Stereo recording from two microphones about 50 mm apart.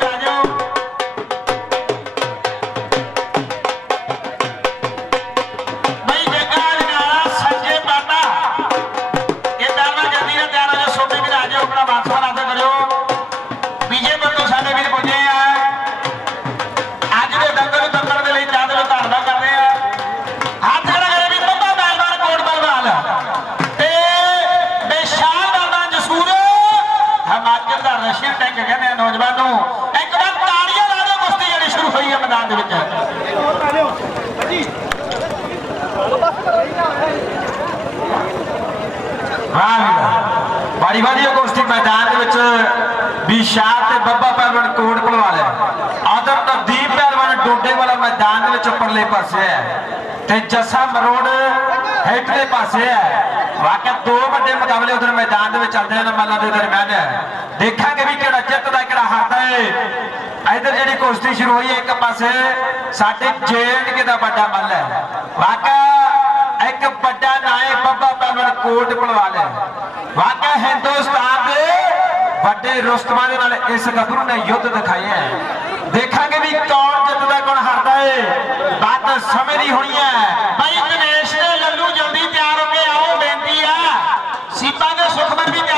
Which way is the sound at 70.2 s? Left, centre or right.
Centre.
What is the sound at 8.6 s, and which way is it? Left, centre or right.
Music, left.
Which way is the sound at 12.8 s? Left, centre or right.
Left.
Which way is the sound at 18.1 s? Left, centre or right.
Centre.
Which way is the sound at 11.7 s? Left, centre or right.
Centre.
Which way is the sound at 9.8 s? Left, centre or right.
Centre.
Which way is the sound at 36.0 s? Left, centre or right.
Centre.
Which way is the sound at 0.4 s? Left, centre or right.
Centre.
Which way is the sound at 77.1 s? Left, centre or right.
Centre.